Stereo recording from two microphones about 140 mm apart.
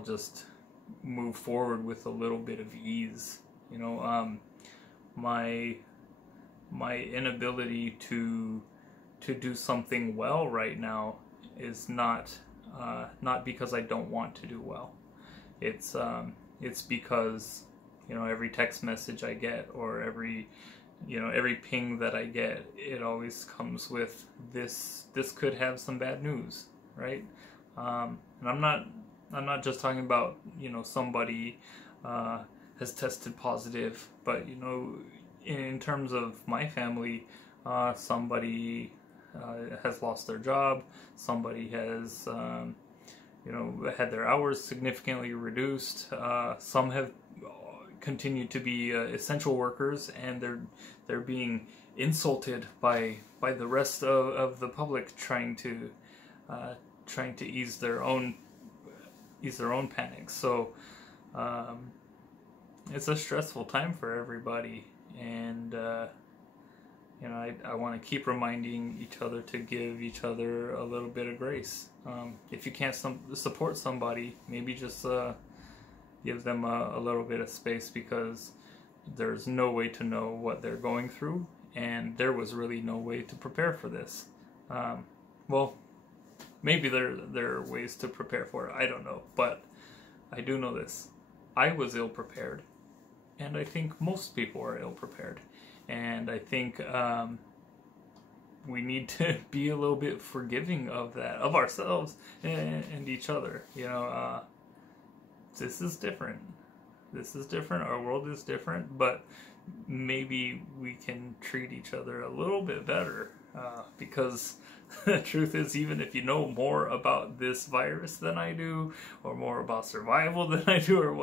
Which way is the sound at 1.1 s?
10° left (ahead or behind).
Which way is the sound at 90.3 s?
10° left (ahead or behind).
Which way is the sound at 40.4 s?
5° left (ahead or behind).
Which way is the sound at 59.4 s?
10° left (ahead or behind).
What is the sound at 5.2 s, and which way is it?
Speech, 10° left (ahead or behind).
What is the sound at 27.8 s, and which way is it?
A man's voice, 10° left (ahead or behind).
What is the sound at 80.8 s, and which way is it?
Speech, 10° left (ahead or behind).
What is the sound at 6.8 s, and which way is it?
Speech, 10° left (ahead or behind).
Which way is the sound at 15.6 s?
10° left (ahead or behind).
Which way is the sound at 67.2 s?
10° left (ahead or behind).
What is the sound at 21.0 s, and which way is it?
A man's voice, 5° left (ahead or behind).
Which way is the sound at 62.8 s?
10° left (ahead or behind).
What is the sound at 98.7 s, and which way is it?
Speech, 10° left (ahead or behind).